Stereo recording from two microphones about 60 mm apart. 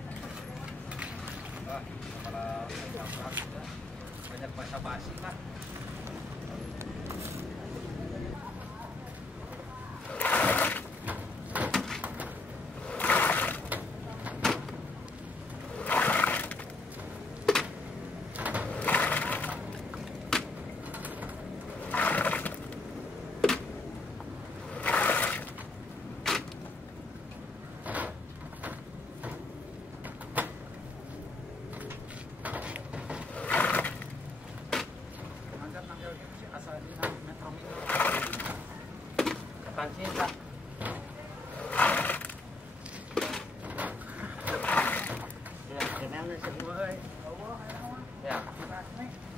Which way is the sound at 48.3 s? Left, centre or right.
Right.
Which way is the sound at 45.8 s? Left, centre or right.
Right.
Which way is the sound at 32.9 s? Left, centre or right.
Centre.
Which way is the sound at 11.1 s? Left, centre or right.
Right.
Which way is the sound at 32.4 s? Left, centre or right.
Right.